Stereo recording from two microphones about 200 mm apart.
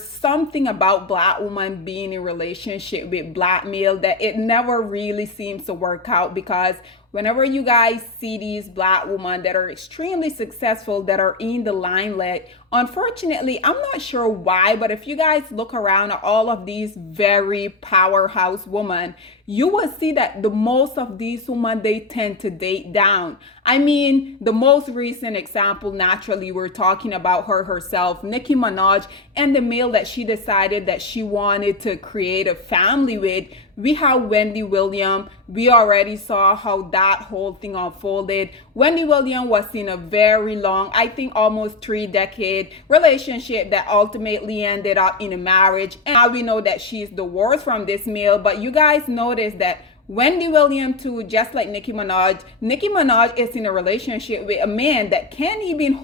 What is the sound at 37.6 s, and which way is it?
Speech, 25° left (ahead or behind).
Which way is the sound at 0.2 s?
30° left (ahead or behind).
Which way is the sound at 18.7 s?
30° left (ahead or behind).